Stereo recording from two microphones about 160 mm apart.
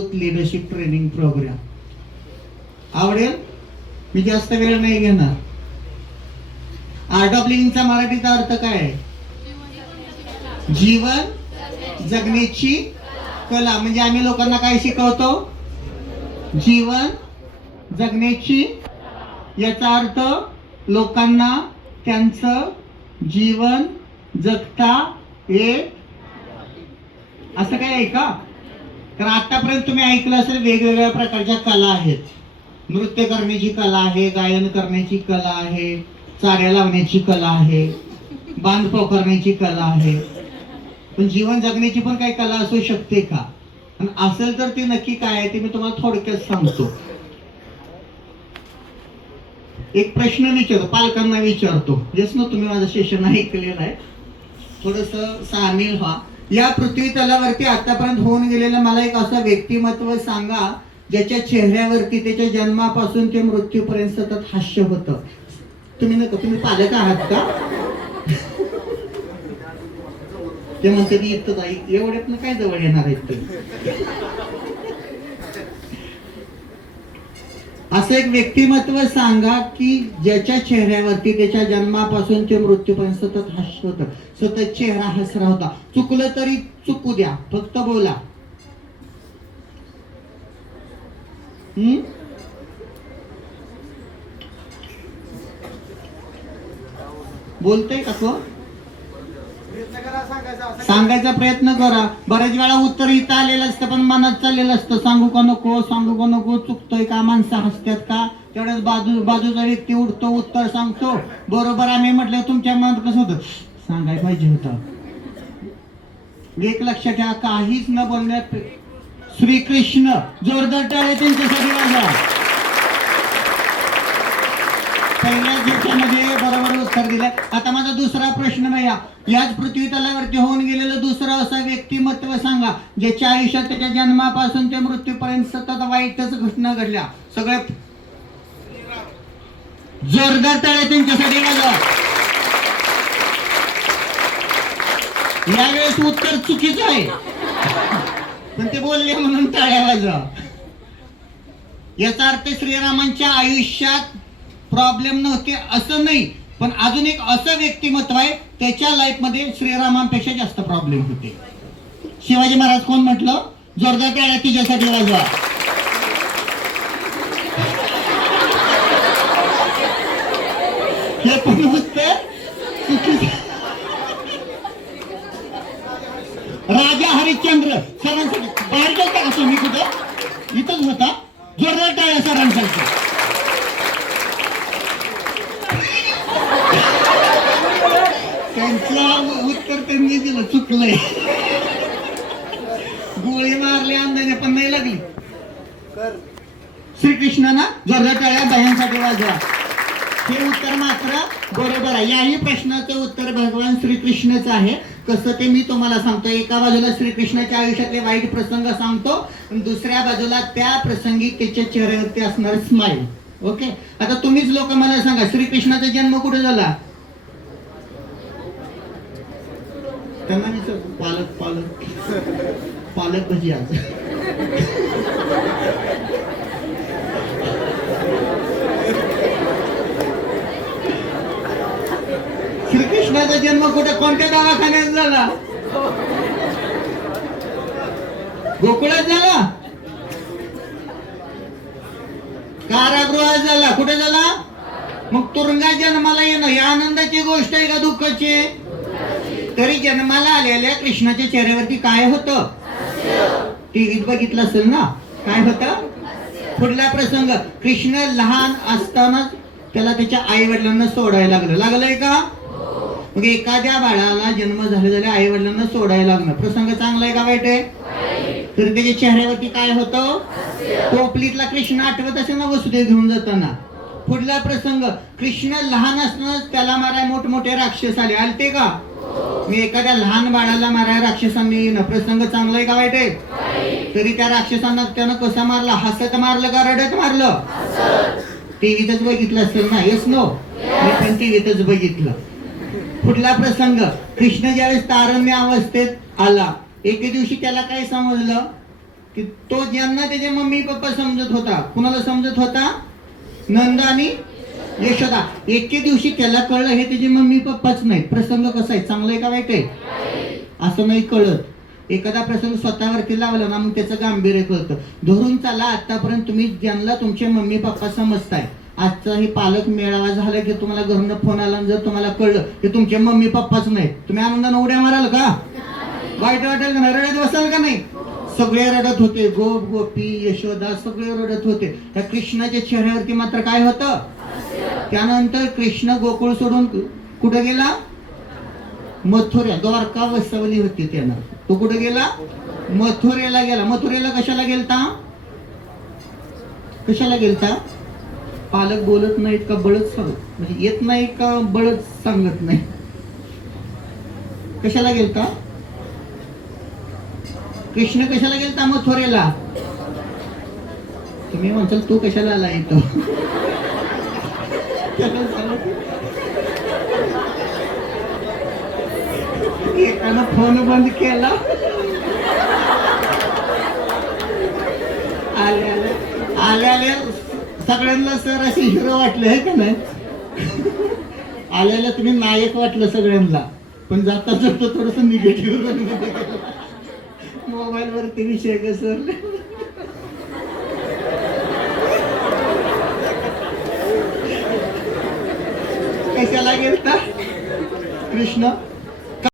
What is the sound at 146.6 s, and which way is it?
Speech, 40° right (ahead or behind).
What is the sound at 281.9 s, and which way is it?
Speech, 55° right (ahead or behind).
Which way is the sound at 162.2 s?
40° right (ahead or behind).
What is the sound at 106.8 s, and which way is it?
Speech, 35° right (ahead or behind).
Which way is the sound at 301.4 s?
60° right (ahead or behind).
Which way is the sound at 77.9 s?
60° right (ahead or behind).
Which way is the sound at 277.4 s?
55° right (ahead or behind).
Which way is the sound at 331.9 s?
60° right (ahead or behind).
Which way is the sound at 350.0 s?
55° right (ahead or behind).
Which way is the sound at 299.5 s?
60° right (ahead or behind).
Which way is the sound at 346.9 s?
60° right (ahead or behind).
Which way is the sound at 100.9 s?
40° right (ahead or behind).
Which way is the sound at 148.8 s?
40° right (ahead or behind).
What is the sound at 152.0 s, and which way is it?
Speech, 40° right (ahead or behind).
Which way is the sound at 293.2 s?
55° right (ahead or behind).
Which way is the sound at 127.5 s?
40° right (ahead or behind).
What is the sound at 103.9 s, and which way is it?
Speech, 45° right (ahead or behind).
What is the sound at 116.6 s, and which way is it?
Speech, 40° right (ahead or behind).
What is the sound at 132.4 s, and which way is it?
Speech, 40° right (ahead or behind).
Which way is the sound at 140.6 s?
30° right (ahead or behind).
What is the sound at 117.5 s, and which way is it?
A man's voice, 40° right (ahead or behind).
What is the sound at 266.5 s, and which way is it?
Speech, 60° right (ahead or behind).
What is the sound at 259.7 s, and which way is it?
Speech, 55° right (ahead or behind).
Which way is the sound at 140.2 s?
15° right (ahead or behind).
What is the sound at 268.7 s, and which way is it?
Speech, 55° right (ahead or behind).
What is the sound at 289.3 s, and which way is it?
Speech, 55° right (ahead or behind).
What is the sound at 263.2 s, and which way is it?
Speech, 60° right (ahead or behind).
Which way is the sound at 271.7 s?
55° right (ahead or behind).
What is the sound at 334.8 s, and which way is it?
A man's voice, 60° right (ahead or behind).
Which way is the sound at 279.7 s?
55° right (ahead or behind).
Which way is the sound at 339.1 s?
60° right (ahead or behind).